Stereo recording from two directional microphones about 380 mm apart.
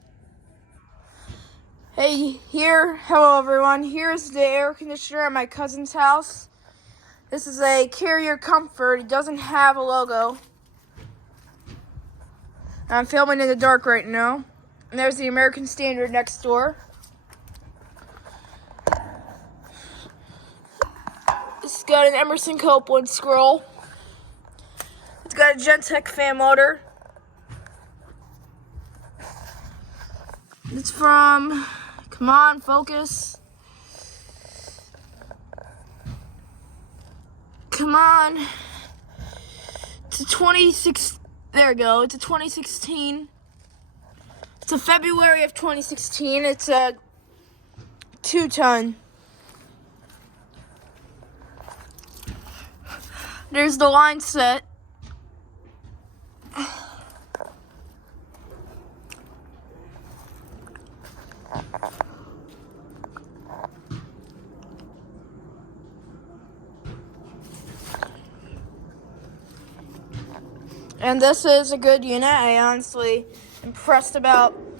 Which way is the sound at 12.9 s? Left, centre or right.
Centre.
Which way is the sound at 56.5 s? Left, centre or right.
Centre.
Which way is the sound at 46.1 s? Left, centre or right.
Centre.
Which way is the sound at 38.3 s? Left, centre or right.
Right.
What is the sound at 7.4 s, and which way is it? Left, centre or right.
Speech, centre.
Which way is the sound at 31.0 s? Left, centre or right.
Right.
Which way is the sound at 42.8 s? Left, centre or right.
Right.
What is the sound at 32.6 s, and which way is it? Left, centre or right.
Speech, right.